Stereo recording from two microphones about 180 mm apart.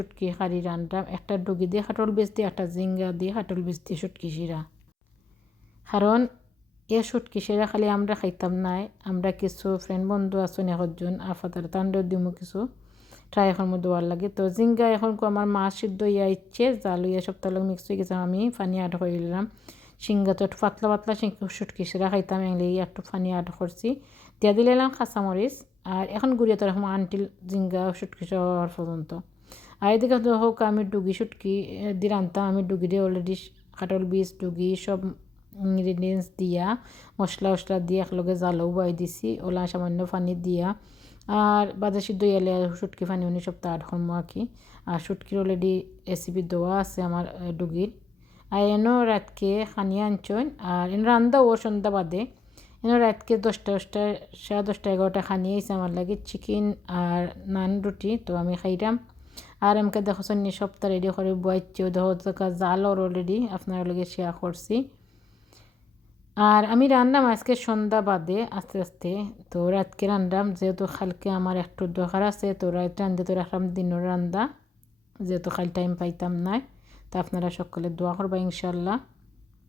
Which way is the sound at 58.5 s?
5° left (ahead or behind).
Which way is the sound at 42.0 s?
Centre (ahead or behind).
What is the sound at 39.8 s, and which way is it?
A woman's voice, 10° right (ahead or behind).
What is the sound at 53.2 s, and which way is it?
A woman's voice, 15° right (ahead or behind).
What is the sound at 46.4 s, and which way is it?
A woman's voice, 15° right (ahead or behind).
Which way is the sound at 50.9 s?
Centre (ahead or behind).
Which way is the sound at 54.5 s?
10° right (ahead or behind).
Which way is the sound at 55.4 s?
5° left (ahead or behind).